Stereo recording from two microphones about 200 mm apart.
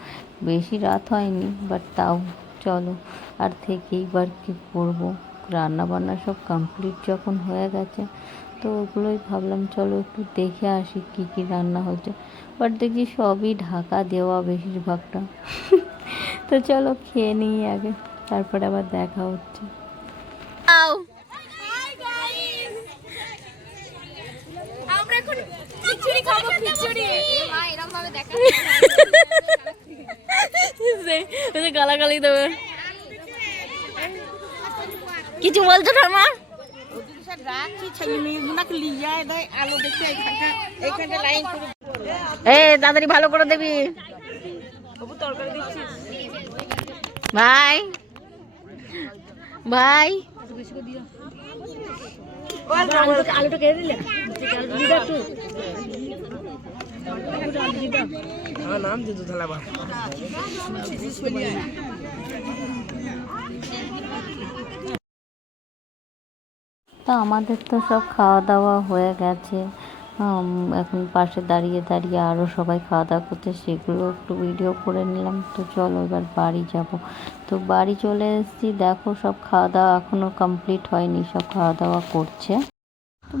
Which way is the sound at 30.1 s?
15° right (ahead or behind).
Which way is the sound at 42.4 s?
5° left (ahead or behind).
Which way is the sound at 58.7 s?
20° left (ahead or behind).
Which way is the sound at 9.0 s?
5° left (ahead or behind).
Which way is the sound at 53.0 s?
60° left (ahead or behind).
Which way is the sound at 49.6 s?
20° left (ahead or behind).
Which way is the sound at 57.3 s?
60° left (ahead or behind).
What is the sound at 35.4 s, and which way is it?
A woman's voice, 30° right (ahead or behind).